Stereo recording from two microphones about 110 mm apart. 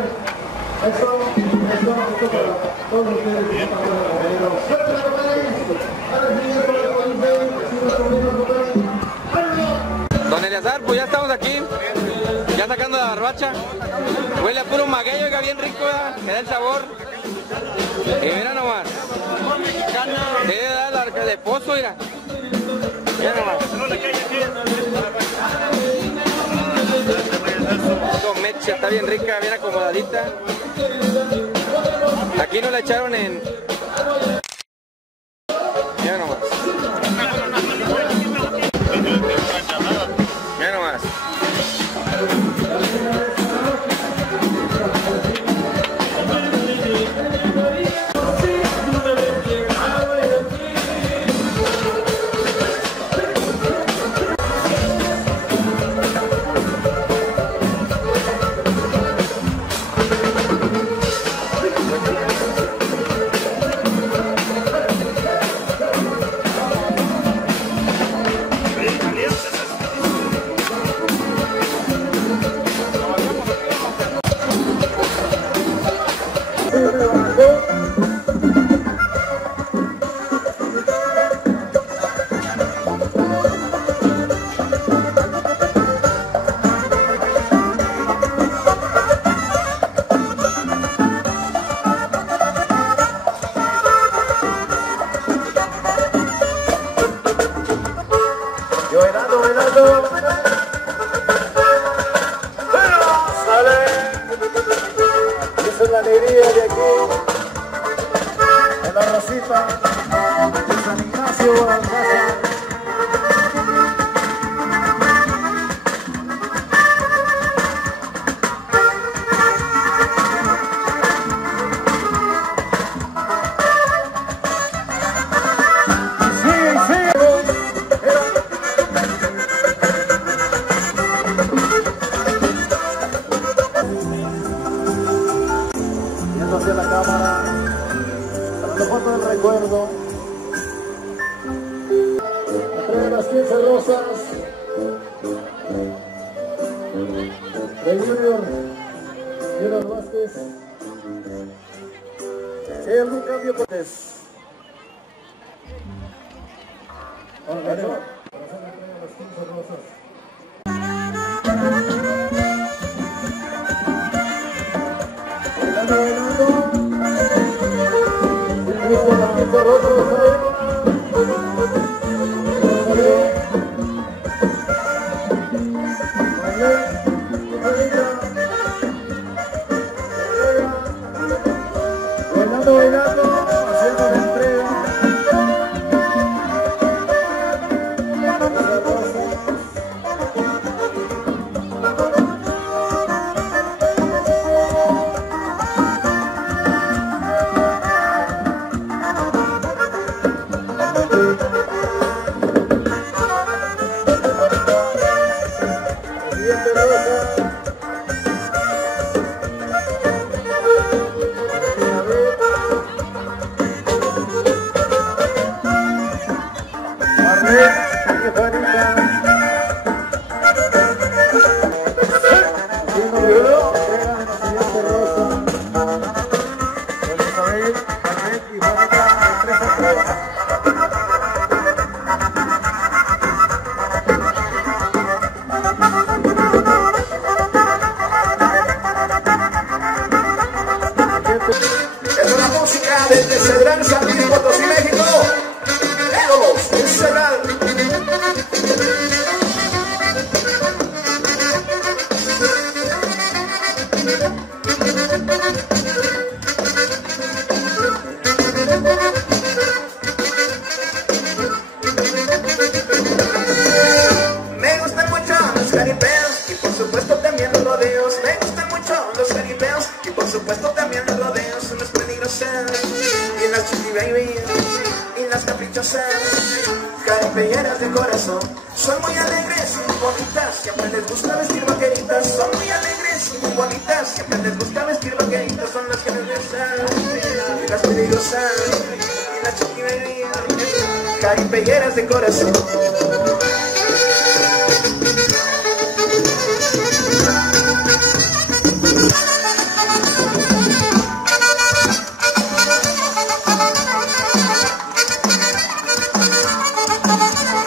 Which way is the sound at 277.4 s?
20° right (ahead or behind).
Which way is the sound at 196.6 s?
10° right (ahead or behind).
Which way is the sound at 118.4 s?
10° right (ahead or behind).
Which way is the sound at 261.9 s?
15° right (ahead or behind).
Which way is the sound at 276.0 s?
15° right (ahead or behind).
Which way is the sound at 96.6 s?
10° right (ahead or behind).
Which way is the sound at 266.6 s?
10° right (ahead or behind).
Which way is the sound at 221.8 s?
50° right (ahead or behind).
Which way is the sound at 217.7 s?
Centre (ahead or behind).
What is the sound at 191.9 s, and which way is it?
Music, centre (ahead or behind).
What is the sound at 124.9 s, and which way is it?
Music, 15° right (ahead or behind).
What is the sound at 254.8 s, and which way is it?
Music, 15° right (ahead or behind).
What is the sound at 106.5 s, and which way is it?
Music, 10° left (ahead or behind).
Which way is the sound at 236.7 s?
20° right (ahead or behind).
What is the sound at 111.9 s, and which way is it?
Music, 5° right (ahead or behind).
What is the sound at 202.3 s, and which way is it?
Music, centre (ahead or behind).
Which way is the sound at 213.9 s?
5° right (ahead or behind).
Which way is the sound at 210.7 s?
15° right (ahead or behind).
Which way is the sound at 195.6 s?
30° right (ahead or behind).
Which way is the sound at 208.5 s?
20° right (ahead or behind).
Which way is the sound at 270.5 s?
5° right (ahead or behind).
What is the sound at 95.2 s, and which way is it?
Music, 10° left (ahead or behind).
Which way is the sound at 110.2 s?
15° right (ahead or behind).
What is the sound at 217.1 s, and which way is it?
Music, 40° right (ahead or behind).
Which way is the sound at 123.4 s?
10° left (ahead or behind).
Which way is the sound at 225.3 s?
20° right (ahead or behind).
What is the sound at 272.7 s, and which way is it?
Music, 5° left (ahead or behind).